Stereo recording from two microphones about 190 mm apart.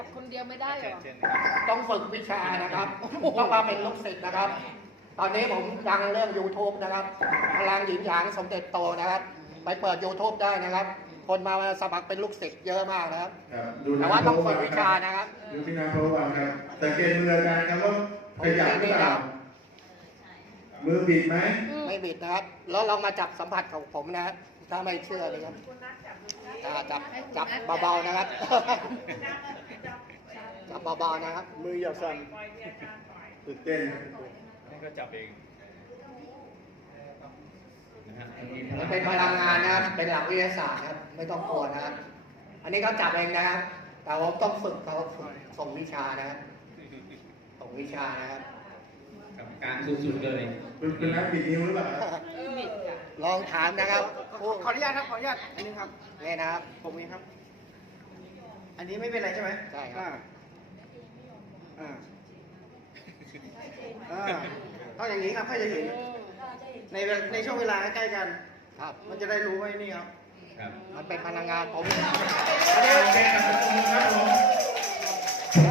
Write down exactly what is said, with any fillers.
คนเดียวไม่ได้หรอต้องฝึกวิชานะครับต้องมาเป็นลูกศิษย์นะครับตอนนี้ผมดังเรื่อง ยูทูบ นะครับพลังหยินหยางสมเด็จโตนะครับไปเปิด ยูทูบ ได้นะครับคนมาสมัครเป็นลูกศิษย์เยอะมากนะครับแต่ว่าต้องฝึกวิชานะครับดูพี่น้องเขาว่าครับแต่เกณฑ์มือการครับว่าขยับหรือเปล่ามือบิดไหมไม่บิดนะครับแล้วลองมาจับสัมผัสของผมนะครับถ้าไม่เชื่อเลยครับจับจับเบาๆนะครับจับเบาๆนะครับมืออย่าสั่นตื่นเต้นนี่ก็จับเองมันเป็นพลังงานนะครับเป็นหลักวิทยาศาสตร์นะครับไม่ต้องกลัวนะครับอันนี้เขาจับเองนะครับแต่ว่าต้องฝึกเขาฝึกส่งวิชานะครับส่งวิชานะครับการสุดๆเลยเป็นนักบิดนิ้วหรือเปล่าลองถามนะครับขออนุญาตครับขออนุญาตอันนึงครับนี่นะครับผมเองครับอันนี้ไม่เป็นไรใช่ไหมใช่ครับอ่าอ่าต้องอย่างนี้ครับให้จะเห็นในในช่วงเวลาใกล้กันครับมันจะได้รู้ไว้นี่ครับมันเป็นพลังงานผม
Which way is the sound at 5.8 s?
10° right (ahead or behind).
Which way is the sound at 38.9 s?
15° right (ahead or behind).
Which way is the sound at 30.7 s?
15° right (ahead or behind).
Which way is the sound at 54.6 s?
5° left (ahead or behind).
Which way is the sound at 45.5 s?
20° right (ahead or behind).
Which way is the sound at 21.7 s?
20° right (ahead or behind).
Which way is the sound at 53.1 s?
15° right (ahead or behind).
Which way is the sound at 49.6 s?
65° right (ahead or behind).